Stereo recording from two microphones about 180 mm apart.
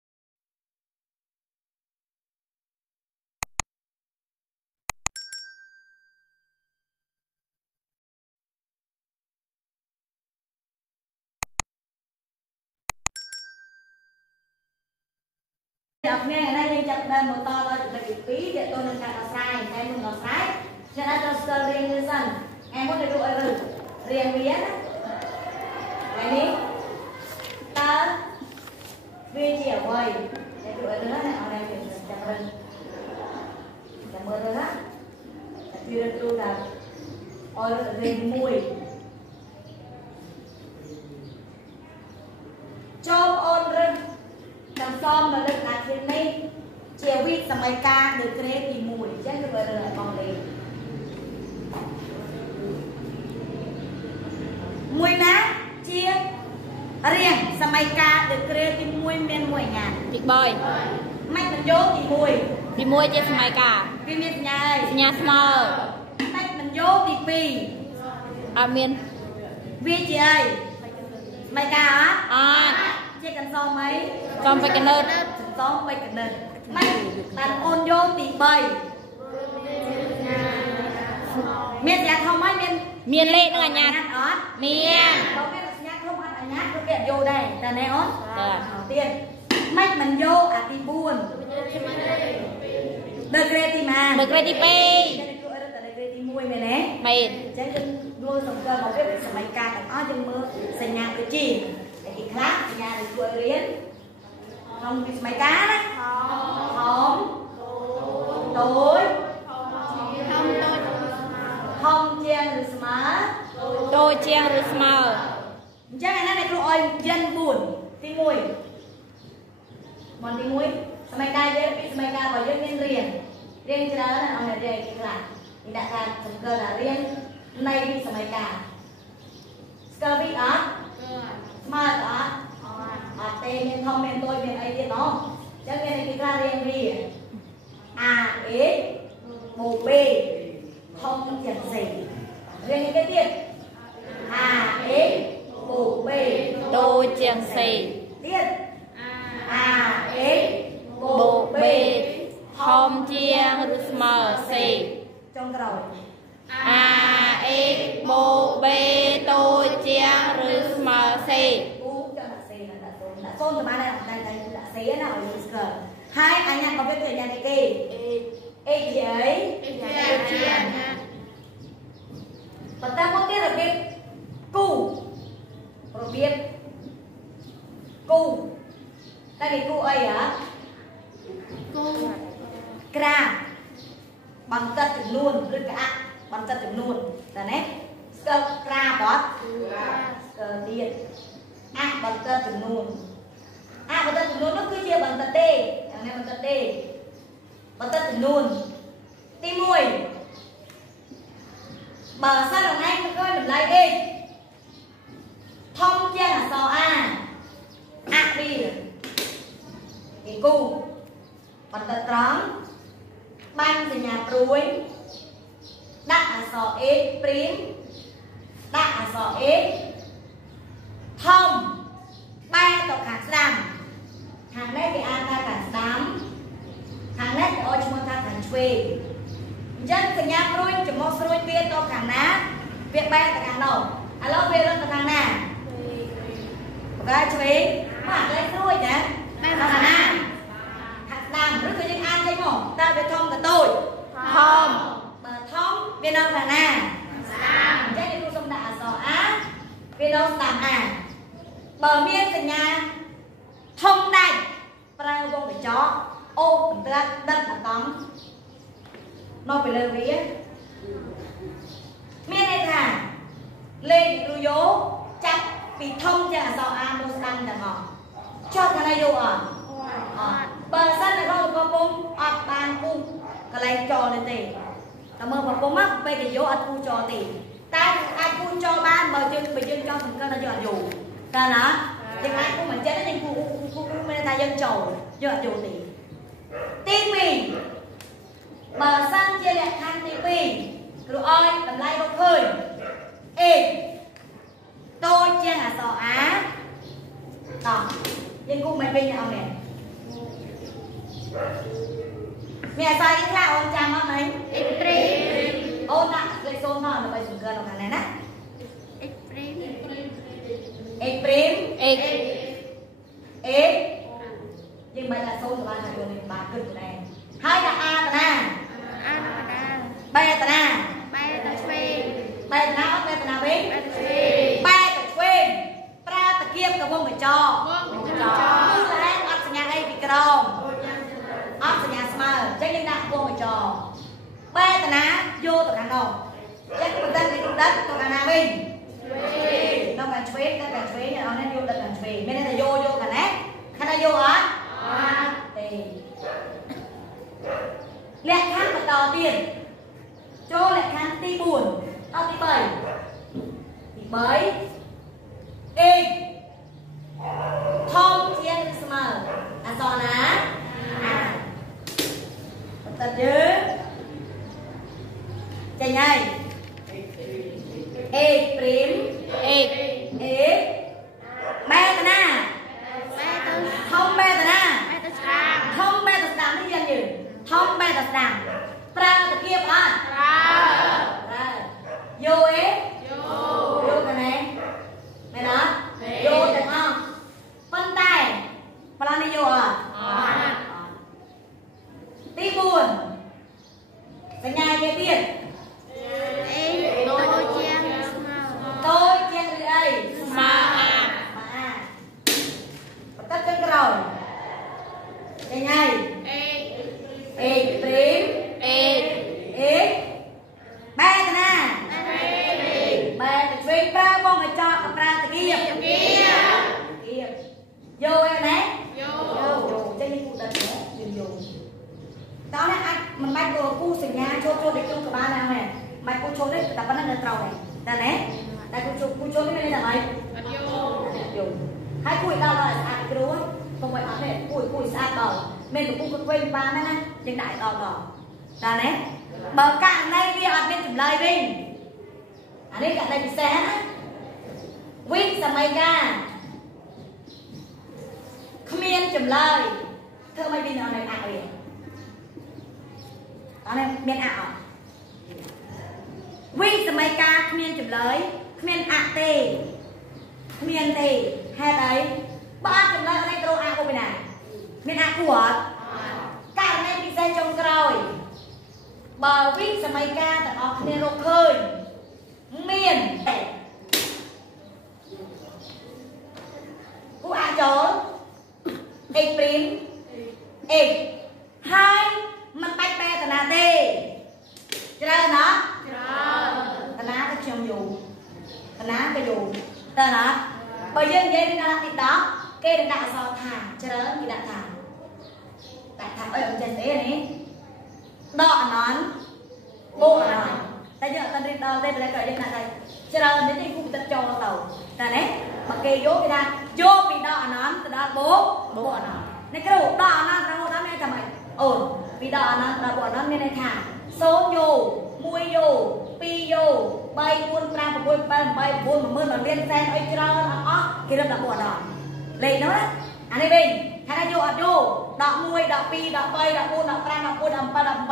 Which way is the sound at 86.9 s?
Centre (ahead or behind).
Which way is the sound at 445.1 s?
5° left (ahead or behind).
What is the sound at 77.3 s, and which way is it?
A woman's voice, 10° left (ahead or behind).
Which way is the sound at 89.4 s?
10° left (ahead or behind).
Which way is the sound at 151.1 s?
35° right (ahead or behind).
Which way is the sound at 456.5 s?
10° left (ahead or behind).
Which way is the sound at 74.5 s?
30° right (ahead or behind).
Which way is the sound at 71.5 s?
10° left (ahead or behind).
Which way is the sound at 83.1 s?
30° right (ahead or behind).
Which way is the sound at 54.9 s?
15° left (ahead or behind).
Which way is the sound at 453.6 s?
10° left (ahead or behind).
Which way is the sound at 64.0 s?
5° left (ahead or behind).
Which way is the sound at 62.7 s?
30° right (ahead or behind).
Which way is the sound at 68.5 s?
30° right (ahead or behind).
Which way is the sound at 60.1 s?
30° right (ahead or behind).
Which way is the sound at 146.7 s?
35° right (ahead or behind).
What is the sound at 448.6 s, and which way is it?
A woman's voice, 5° left (ahead or behind).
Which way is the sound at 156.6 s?
35° right (ahead or behind).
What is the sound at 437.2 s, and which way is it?
A woman's voice, 10° left (ahead or behind).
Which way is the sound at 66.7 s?
10° left (ahead or behind).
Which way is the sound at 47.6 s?
20° left (ahead or behind).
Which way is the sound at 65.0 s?
30° right (ahead or behind).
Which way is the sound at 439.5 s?
10° left (ahead or behind).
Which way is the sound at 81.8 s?
5° left (ahead or behind).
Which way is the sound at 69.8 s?
10° left (ahead or behind).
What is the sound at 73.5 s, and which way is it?
A woman's voice, 10° left (ahead or behind).